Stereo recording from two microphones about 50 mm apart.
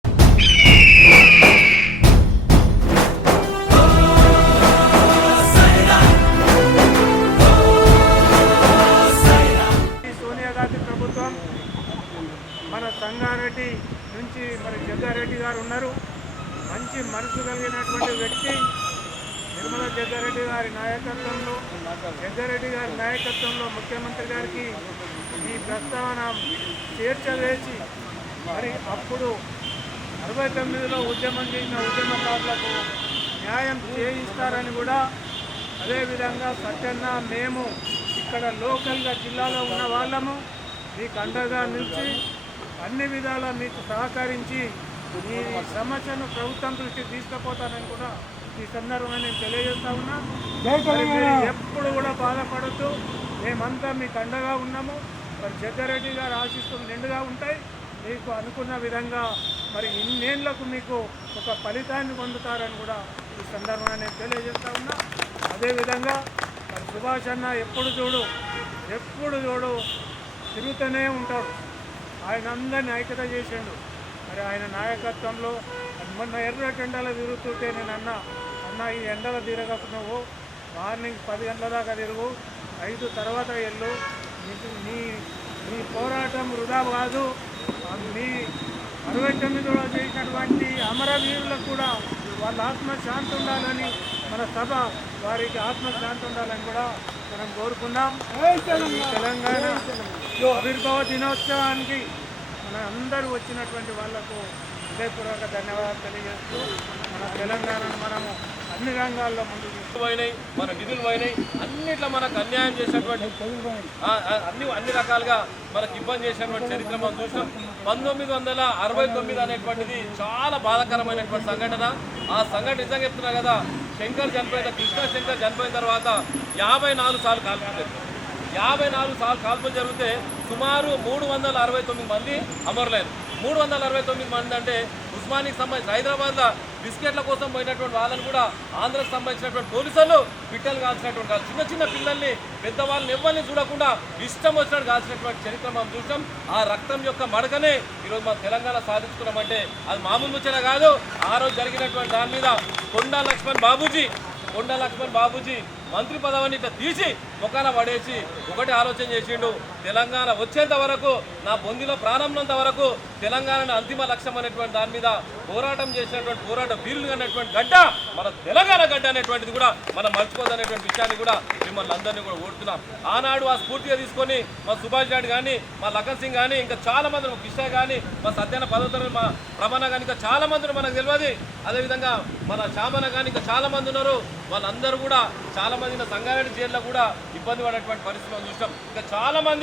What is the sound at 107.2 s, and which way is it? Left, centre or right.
Speech, centre.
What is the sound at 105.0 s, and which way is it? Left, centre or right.
Speech, centre.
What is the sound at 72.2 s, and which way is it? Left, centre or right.
Speech, centre.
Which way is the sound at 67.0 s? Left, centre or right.
Centre.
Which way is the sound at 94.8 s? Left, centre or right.
Centre.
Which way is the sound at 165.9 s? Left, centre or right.
Centre.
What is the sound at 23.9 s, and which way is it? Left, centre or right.
Speech, centre.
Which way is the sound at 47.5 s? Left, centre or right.
Centre.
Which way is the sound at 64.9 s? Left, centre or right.
Left.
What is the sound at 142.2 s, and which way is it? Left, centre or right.
Speech, centre.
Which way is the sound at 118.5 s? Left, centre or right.
Centre.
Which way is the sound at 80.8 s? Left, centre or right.
Centre.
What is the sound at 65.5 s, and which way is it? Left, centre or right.
Speech, centre.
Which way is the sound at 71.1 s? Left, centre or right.
Centre.